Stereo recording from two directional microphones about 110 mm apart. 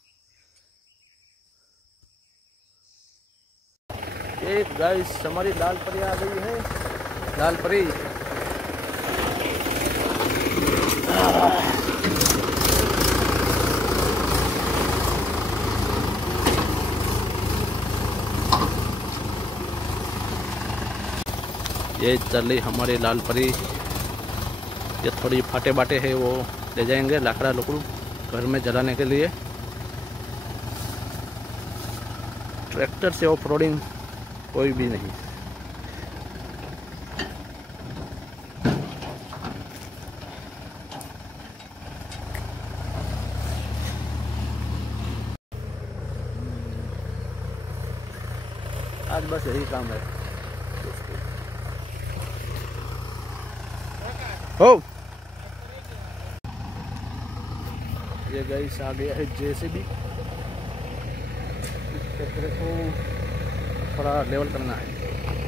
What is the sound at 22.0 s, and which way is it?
Speech, 10° right (ahead or behind).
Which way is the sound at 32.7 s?
20° right (ahead or behind).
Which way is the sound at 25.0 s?
5° left (ahead or behind).